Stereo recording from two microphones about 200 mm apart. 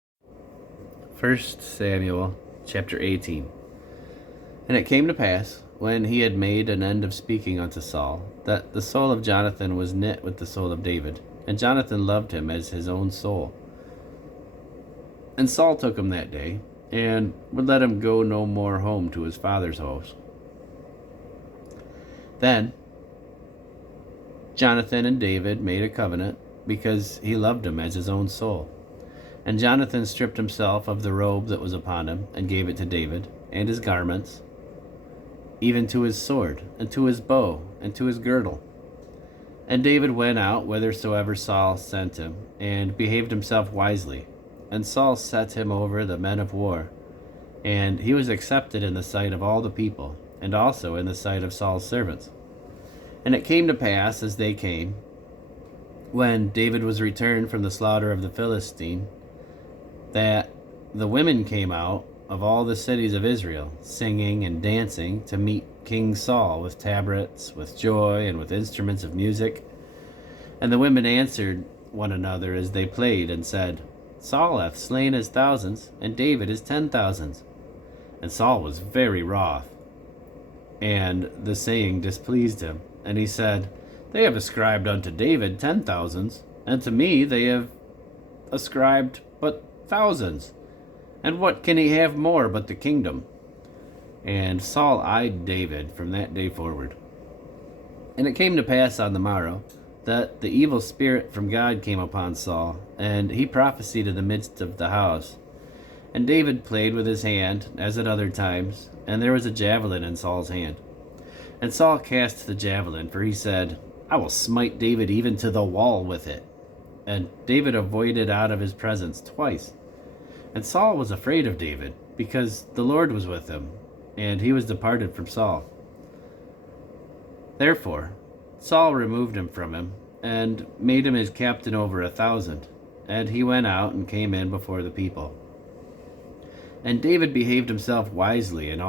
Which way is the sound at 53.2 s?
15° right (ahead or behind).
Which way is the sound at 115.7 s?
15° right (ahead or behind).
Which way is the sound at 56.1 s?
20° right (ahead or behind).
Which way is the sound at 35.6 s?
15° right (ahead or behind).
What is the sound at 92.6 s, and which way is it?
Speech, 15° right (ahead or behind).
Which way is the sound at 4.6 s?
15° right (ahead or behind).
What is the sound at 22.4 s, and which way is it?
Speech, 15° right (ahead or behind).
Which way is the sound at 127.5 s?
10° right (ahead or behind).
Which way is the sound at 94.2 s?
15° right (ahead or behind).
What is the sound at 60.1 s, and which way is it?
A man's voice, 20° right (ahead or behind).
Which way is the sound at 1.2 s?
10° right (ahead or behind).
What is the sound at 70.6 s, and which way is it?
Speech, 15° right (ahead or behind).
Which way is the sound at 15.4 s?
15° right (ahead or behind).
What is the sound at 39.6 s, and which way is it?
Speech, 15° right (ahead or behind).